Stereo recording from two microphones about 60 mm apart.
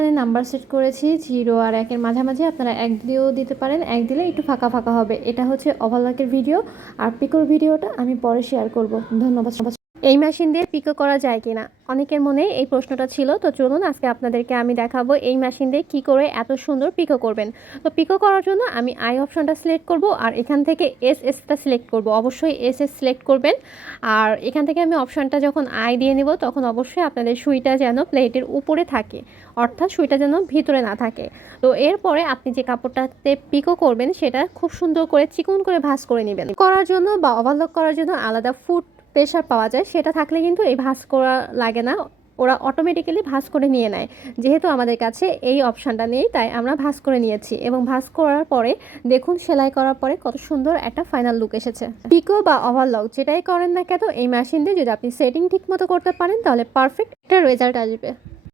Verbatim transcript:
Number set করেছি zero আর একের মাঝামাঝি, আপনারা এক দিয়েও দিতে পারেন, এক দিলে একটু ফাঁকা ফাঁকা হবে। এটা হচ্ছে ওভারলকের ভিডিও, আর পিকোর ভিডিওটা আমি পরে শেয়ার করব। ধন্যবাদ। এই মেশিন দিয়ে পিকো করা যায় কিনা অনেকের মনে এই প্রশ্নটা ছিল, তো চলুন আজকে আপনাদেরকে আমি দেখাবো এই মেশিন দিয়ে কী করে এত সুন্দর পিকো করবেন। তো পিকো করার জন্য আমি আই অপশনটা সিলেক্ট করব, আর এখান থেকে এস এসটা সিলেক্ট করব। অবশ্যই এস এস সিলেক্ট করবেন, আর এখান থেকে আমি অপশনটা যখন আই দিয়ে নেব তখন অবশ্যই আপনাদের সুইটা যেন প্লেটের উপরে থাকে, অর্থাৎ সুইটা যেন ভিতরে না থাকে। তো এরপরে আপনি যে কাপড়টাতে পিকো করবেন সেটা খুব সুন্দর করে চিকন করে ভাঁজ করে নেবেন। করার জন্য বা ওভারলক করার জন্য আলাদা ফুট প্রেশার পাওয়া যায়, সেটা থাকলে কিন্তু এই ভাঁজ করা লাগে না, ওরা অটোমেটিক্যালি ভাঁজ করে নিয়ে নেয়। যেহেতু আমাদের কাছে এই অপশানটা নেই তাই আমরা ভাঁজ করে নিয়েছি, এবং ভাঁজ করার পরে দেখুন সেলাই করার পরে কত সুন্দর একটা ফাইনাল লুক এসেছে। পিকো বা ওভারলক যেটাই করেন না কেন এই মেশিন দিয়ে যদি আপনি সেটিং ঠিক মতো করতে পারেন তাহলে পারফেক্ট একটা রেজাল্ট আসবে।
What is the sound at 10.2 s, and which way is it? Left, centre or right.
A woman's voice, right.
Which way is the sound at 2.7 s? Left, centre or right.
Right.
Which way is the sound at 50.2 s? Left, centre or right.
Right.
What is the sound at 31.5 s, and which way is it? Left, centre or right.
Speech, right.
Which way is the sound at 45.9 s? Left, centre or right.
Right.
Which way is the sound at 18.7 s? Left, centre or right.
Right.